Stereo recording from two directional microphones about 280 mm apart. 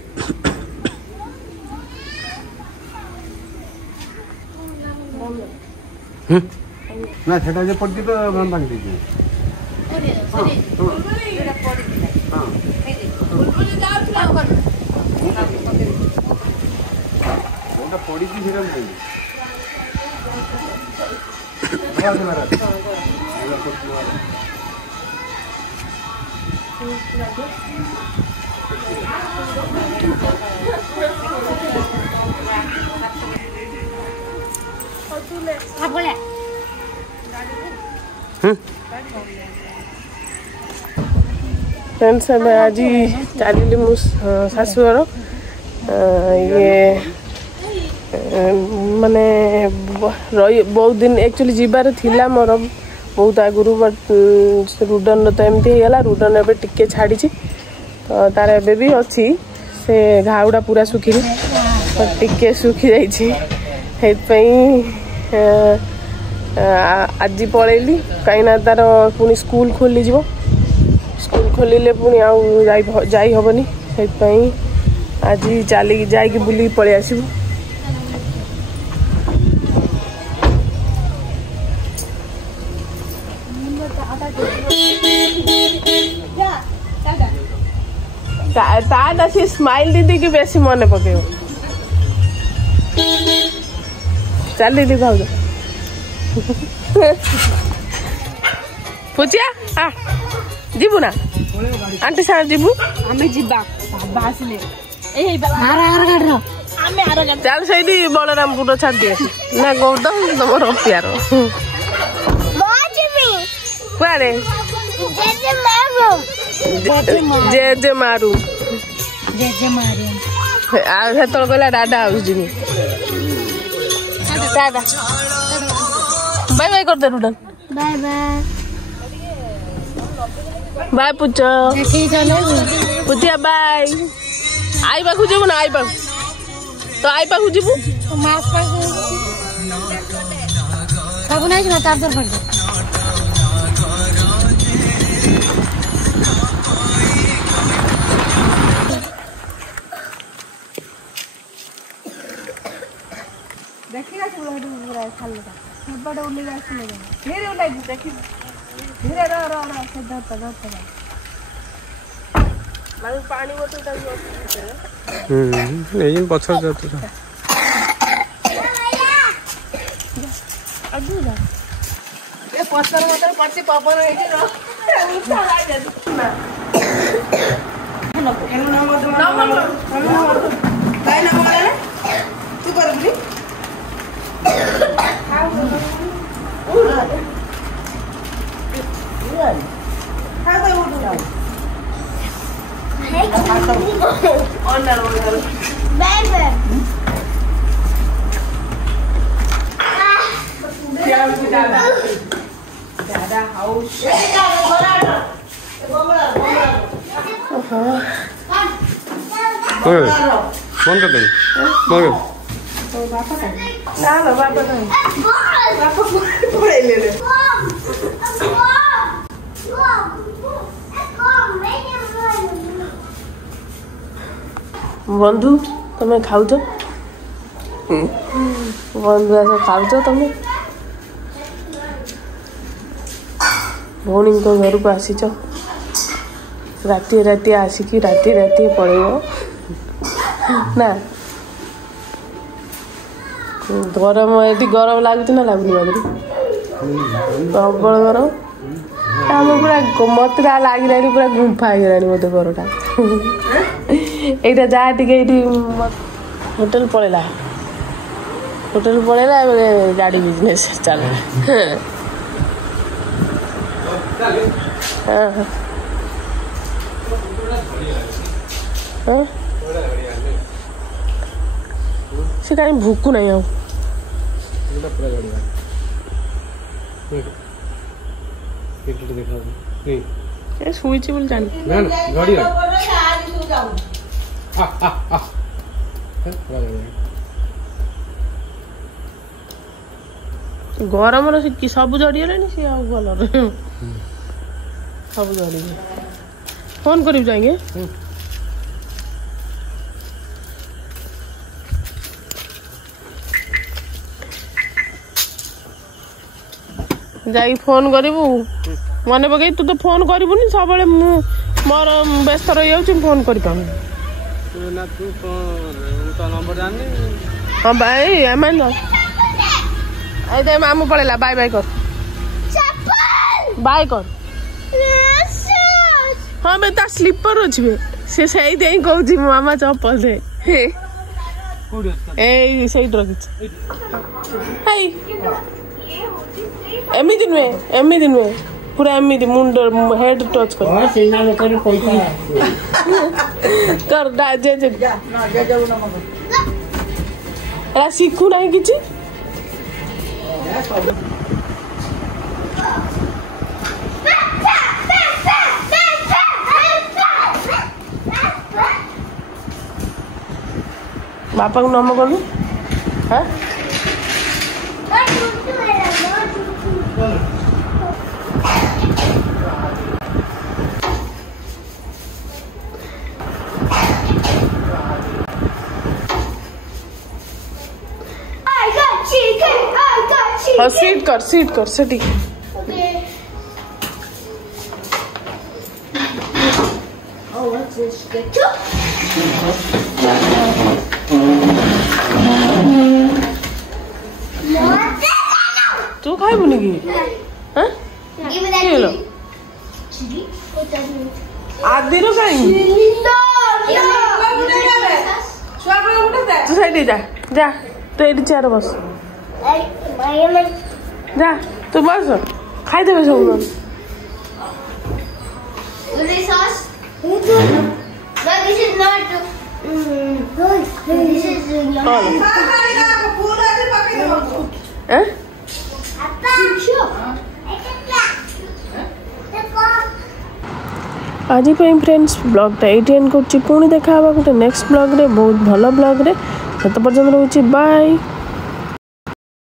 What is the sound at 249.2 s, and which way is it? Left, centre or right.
Speech, centre.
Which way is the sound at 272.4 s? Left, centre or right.
Centre.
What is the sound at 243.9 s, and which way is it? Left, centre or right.
Speech, centre.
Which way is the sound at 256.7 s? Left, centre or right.
Centre.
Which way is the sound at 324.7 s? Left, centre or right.
Left.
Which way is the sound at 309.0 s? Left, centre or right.
Centre.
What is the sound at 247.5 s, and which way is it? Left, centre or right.
Speech, centre.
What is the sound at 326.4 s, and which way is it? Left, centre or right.
Speech, centre.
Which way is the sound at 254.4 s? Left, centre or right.
Centre.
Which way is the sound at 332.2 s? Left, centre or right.
Centre.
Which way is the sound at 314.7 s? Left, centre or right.
Centre.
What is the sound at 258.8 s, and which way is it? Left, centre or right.
Speech, centre.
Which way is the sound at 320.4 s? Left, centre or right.
Centre.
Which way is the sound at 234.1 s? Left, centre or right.
Centre.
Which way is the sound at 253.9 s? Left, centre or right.
Centre.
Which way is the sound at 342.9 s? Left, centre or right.
Centre.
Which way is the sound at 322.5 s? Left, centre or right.
Centre.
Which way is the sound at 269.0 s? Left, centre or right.
Centre.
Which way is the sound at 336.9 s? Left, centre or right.
Centre.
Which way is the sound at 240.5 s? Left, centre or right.
Centre.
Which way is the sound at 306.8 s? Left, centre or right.
Centre.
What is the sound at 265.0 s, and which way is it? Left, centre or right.
Speech, centre.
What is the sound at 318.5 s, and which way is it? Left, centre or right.
Children playing, centre.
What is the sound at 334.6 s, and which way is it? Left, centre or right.
Speech, centre.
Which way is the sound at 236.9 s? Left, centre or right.
Centre.